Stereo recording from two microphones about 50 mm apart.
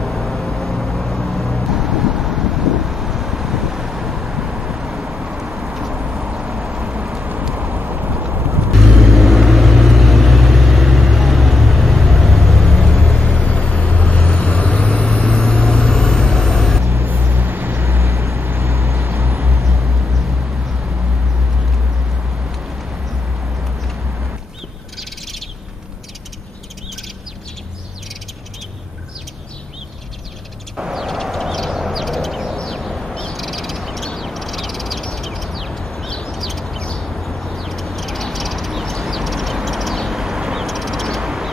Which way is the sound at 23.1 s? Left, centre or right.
Right.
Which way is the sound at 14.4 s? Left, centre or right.
Left.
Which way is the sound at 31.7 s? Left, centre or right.
Centre.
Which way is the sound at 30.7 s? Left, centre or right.
Centre.